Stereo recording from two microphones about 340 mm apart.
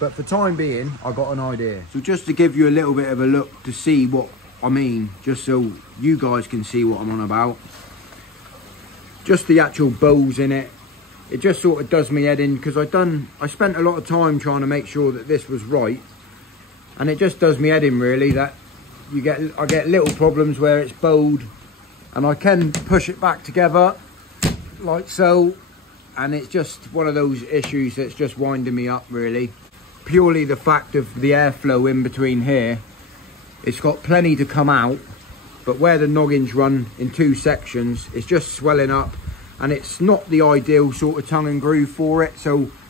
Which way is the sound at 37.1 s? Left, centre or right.
Centre.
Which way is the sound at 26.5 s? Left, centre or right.
Centre.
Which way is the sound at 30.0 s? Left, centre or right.
Centre.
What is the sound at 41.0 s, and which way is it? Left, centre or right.
Speech, left.